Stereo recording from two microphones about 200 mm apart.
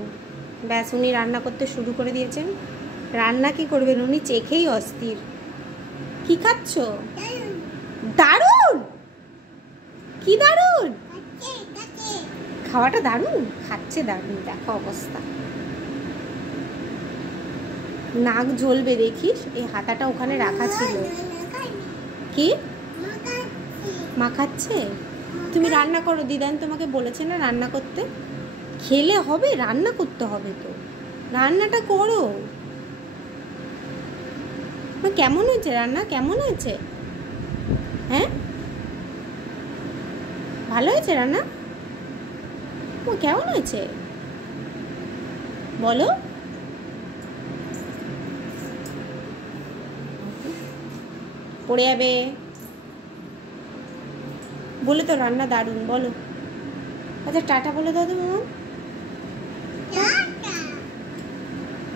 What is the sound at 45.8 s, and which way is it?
A woman's voice, 25° right (ahead or behind).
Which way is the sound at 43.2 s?
25° right (ahead or behind).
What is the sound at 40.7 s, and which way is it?
A woman's voice, 25° right (ahead or behind).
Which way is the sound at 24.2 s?
20° right (ahead or behind).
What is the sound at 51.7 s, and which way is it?
A woman's voice, 25° right (ahead or behind).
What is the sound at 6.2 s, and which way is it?
A child's voice, 25° right (ahead or behind).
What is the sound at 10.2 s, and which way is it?
A child's voice, 20° right (ahead or behind).